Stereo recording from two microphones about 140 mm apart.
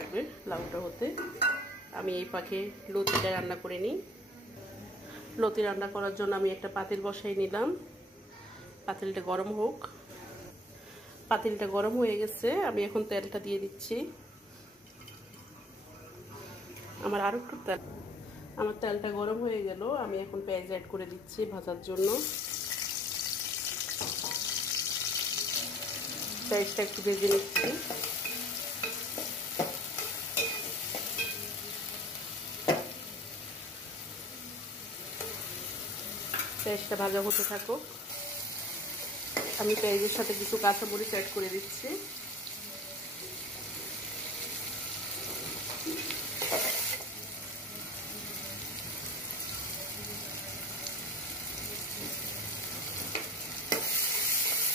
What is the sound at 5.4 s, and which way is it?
A woman's voice, 5° left (ahead or behind).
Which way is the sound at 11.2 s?
10° left (ahead or behind).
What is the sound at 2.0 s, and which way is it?
A woman's voice, 10° left (ahead or behind).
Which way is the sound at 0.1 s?
15° left (ahead or behind).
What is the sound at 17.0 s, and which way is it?
Speech, 5° right (ahead or behind).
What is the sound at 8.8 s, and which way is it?
Speech, centre (ahead or behind).